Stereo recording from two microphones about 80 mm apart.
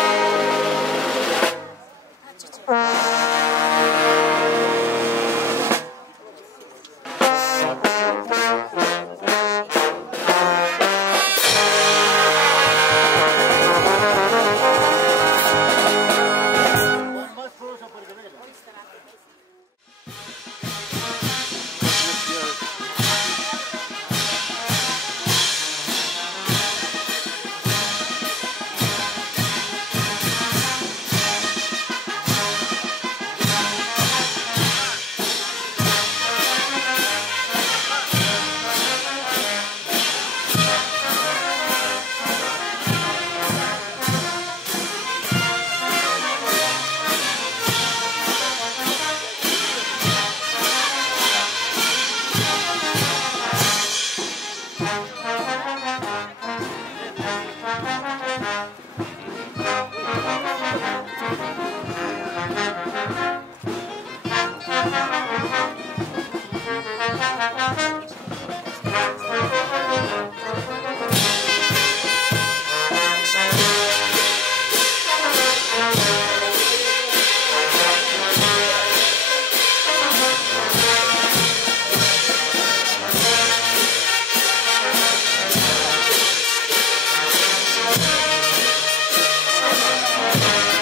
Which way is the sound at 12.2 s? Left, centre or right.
Right.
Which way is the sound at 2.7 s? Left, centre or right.
Left.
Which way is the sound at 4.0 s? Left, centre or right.
Centre.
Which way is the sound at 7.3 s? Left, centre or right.
Left.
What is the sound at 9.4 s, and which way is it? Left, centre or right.
Brass instrument, left.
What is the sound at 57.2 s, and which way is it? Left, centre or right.
Trombone, centre.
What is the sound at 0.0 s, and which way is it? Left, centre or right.
Music, centre.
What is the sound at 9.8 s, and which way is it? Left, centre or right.
Brass instrument, left.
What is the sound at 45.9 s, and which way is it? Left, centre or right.
Music, centre.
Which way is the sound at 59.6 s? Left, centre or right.
Centre.